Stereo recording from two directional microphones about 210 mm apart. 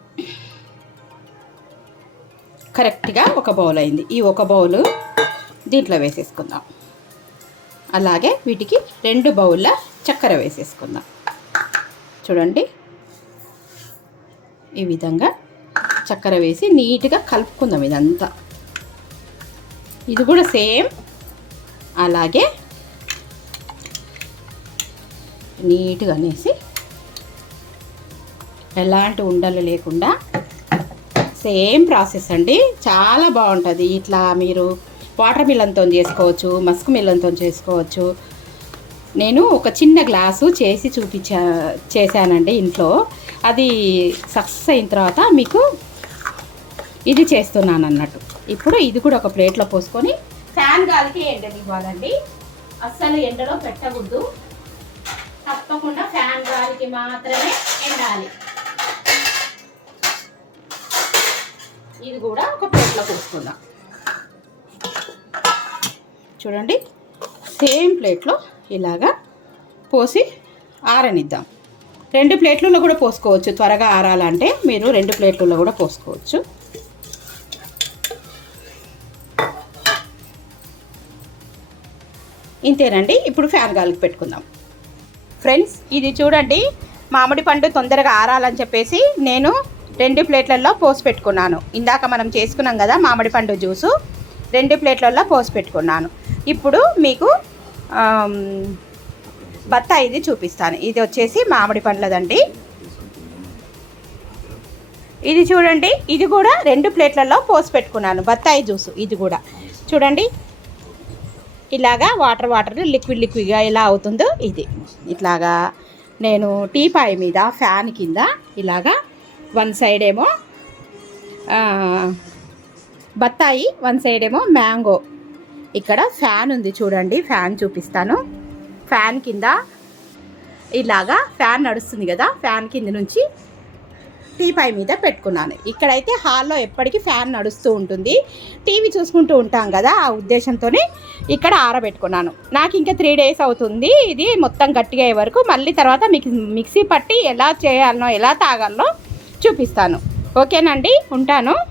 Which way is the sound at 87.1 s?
10° right (ahead or behind).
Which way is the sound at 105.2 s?
10° right (ahead or behind).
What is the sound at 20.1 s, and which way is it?
Speech, 40° left (ahead or behind).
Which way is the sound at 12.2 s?
40° left (ahead or behind).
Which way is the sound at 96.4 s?
10° right (ahead or behind).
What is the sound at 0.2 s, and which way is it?
Music, 40° left (ahead or behind).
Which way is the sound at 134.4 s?
15° right (ahead or behind).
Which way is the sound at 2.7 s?
40° left (ahead or behind).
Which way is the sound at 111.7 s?
5° right (ahead or behind).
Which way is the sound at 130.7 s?
5° right (ahead or behind).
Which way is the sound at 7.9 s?
40° left (ahead or behind).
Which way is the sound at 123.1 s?
20° right (ahead or behind).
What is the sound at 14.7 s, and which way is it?
Speech, 40° left (ahead or behind).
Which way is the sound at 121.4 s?
25° right (ahead or behind).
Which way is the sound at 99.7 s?
15° right (ahead or behind).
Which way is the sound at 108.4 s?
Centre (ahead or behind).